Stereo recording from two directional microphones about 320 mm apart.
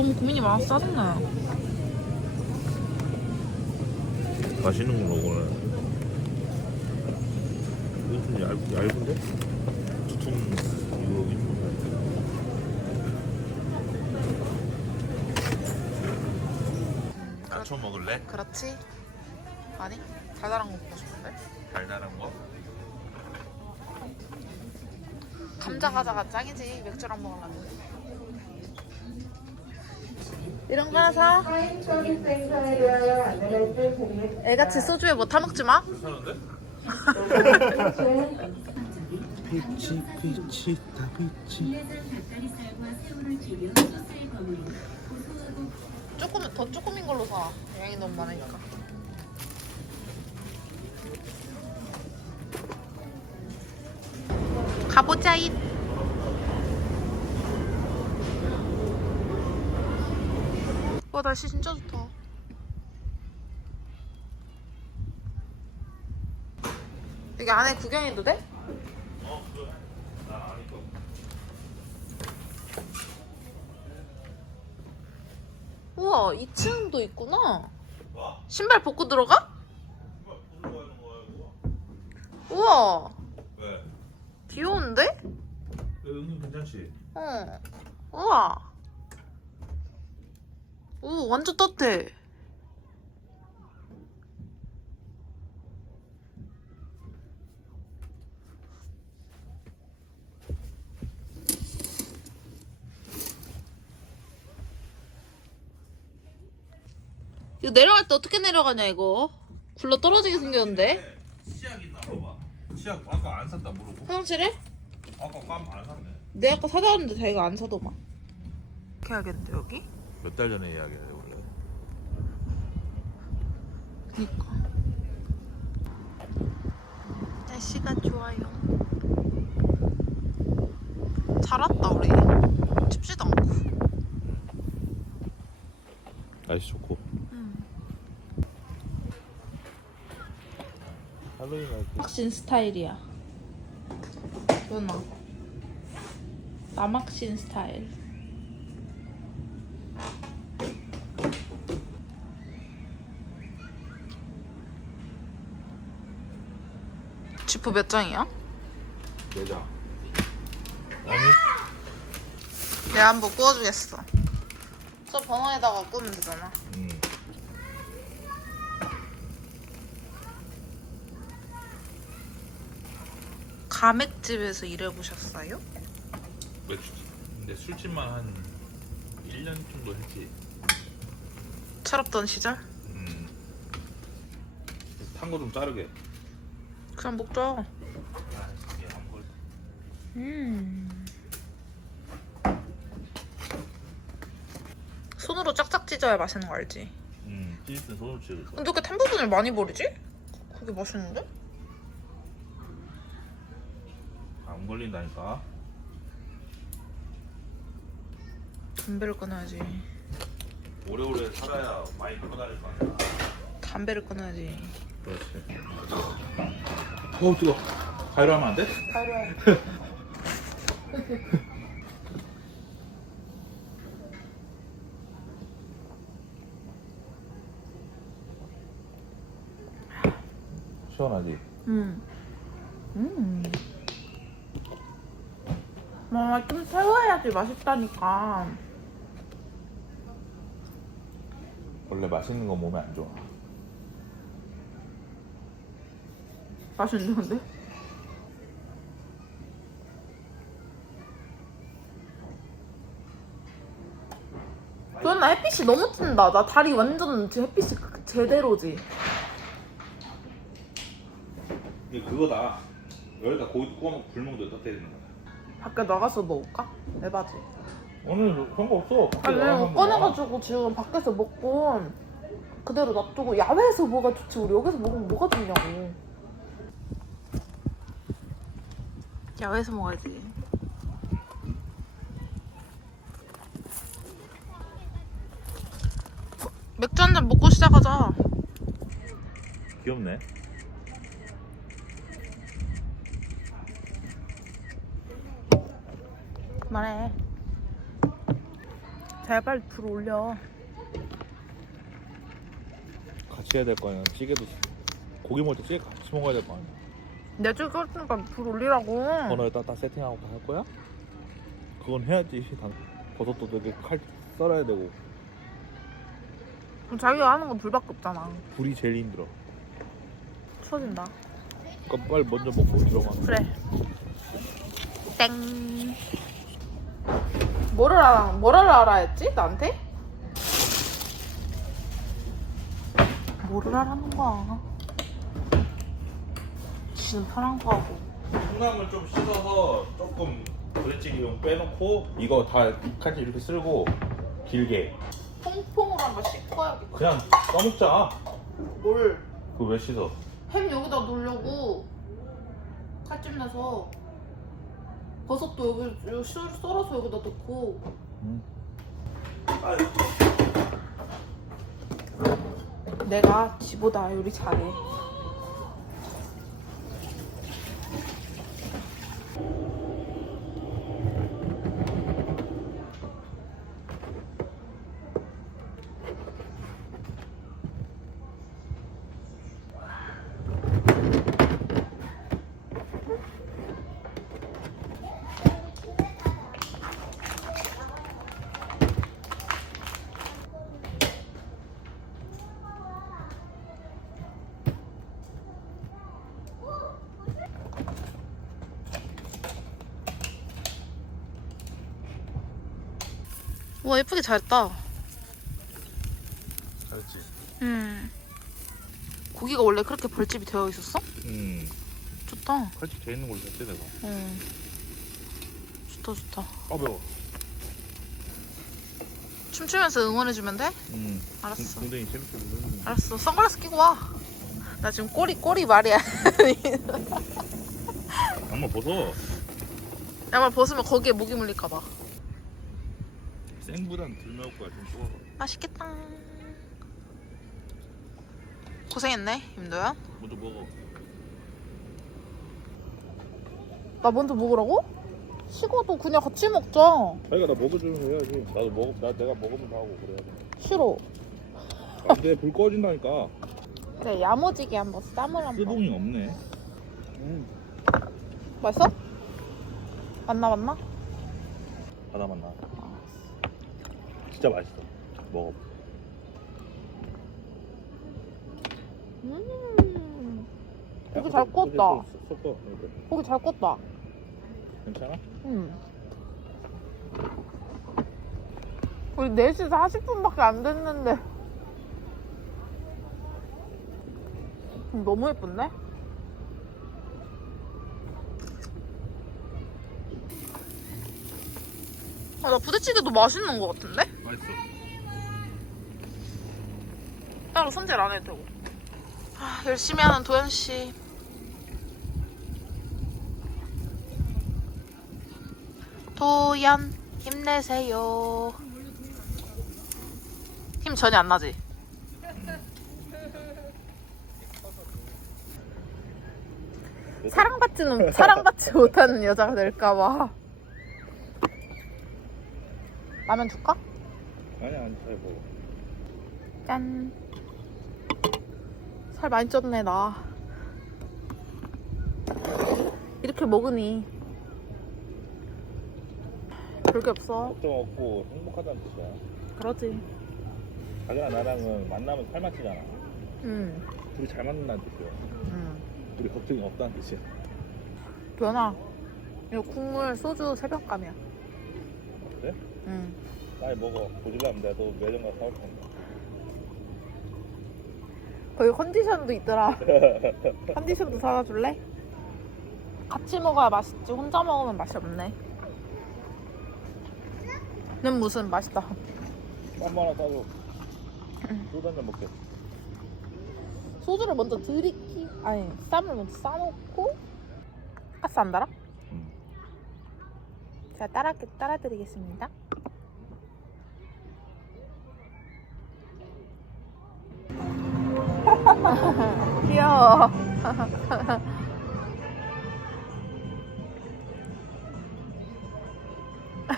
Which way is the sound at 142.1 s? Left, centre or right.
Centre.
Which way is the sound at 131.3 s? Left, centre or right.
Centre.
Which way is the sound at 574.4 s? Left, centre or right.
Centre.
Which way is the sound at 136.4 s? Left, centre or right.
Centre.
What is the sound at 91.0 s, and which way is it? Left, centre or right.
A woman's voice, centre.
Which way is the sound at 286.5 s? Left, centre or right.
Centre.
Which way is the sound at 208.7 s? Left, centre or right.
Centre.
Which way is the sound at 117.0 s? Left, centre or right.
Centre.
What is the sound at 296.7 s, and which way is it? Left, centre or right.
Speech, centre.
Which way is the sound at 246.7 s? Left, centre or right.
Centre.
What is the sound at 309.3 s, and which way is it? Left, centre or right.
Speech, centre.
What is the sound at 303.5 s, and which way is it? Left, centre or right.
Speech, centre.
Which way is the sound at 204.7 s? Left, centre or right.
Centre.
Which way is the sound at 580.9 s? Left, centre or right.
Centre.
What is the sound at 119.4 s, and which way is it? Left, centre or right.
Insect, centre.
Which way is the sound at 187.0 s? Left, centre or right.
Centre.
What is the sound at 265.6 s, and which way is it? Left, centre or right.
Speech, centre.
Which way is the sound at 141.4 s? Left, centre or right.
Centre.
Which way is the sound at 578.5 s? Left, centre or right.
Centre.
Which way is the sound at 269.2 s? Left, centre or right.
Centre.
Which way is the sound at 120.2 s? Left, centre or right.
Centre.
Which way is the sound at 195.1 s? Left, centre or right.
Centre.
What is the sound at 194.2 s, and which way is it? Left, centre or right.
Vehicle, centre.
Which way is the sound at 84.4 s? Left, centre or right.
Centre.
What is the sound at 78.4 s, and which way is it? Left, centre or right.
A woman's voice, centre.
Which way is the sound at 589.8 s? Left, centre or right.
Centre.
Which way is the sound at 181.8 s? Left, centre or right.
Centre.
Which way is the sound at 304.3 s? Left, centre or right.
Centre.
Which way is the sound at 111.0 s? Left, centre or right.
Centre.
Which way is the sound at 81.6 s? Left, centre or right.
Centre.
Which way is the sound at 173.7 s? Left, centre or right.
Centre.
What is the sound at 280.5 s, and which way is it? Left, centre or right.
Clip-clop, centre.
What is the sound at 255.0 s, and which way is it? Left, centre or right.
A woman's voice, centre.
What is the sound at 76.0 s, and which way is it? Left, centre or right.
Speech, centre.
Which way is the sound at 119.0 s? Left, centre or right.
Centre.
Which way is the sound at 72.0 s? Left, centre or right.
Centre.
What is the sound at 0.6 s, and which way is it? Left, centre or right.
Speech, centre.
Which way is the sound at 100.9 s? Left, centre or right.
Centre.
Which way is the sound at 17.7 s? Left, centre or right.
Centre.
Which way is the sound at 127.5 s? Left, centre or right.
Centre.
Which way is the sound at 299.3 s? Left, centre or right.
Centre.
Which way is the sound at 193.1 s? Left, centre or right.
Centre.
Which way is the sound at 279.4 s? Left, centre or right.
Centre.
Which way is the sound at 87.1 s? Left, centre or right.
Centre.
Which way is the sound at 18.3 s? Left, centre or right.
Centre.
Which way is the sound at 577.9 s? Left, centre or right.
Centre.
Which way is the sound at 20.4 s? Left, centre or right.
Centre.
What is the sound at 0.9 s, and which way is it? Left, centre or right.
Vehicle, centre.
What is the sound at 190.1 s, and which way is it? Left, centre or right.
A woman's voice, centre.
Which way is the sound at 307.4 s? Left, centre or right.
Centre.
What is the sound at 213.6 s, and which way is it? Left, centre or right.
Speech, centre.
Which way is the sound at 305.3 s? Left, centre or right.
Centre.